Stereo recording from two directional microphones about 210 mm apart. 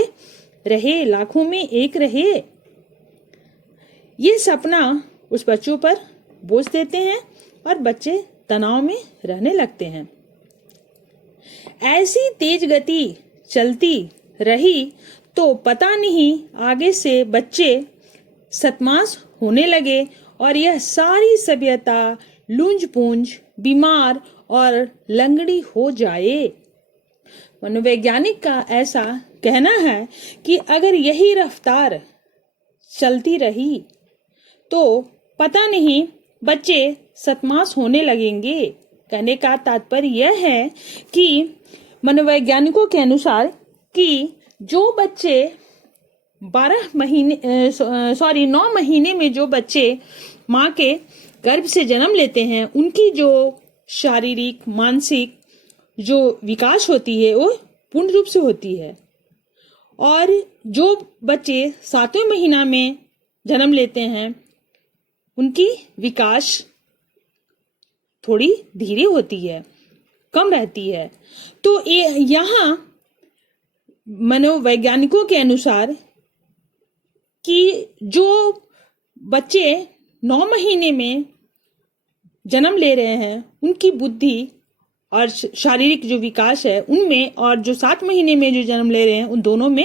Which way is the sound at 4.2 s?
35° left (ahead or behind).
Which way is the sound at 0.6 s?
35° left (ahead or behind).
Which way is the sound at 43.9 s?
45° left (ahead or behind).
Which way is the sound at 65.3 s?
35° left (ahead or behind).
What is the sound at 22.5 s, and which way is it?
A woman's voice, 35° left (ahead or behind).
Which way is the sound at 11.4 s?
30° left (ahead or behind).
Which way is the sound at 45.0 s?
30° left (ahead or behind).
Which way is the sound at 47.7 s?
50° left (ahead or behind).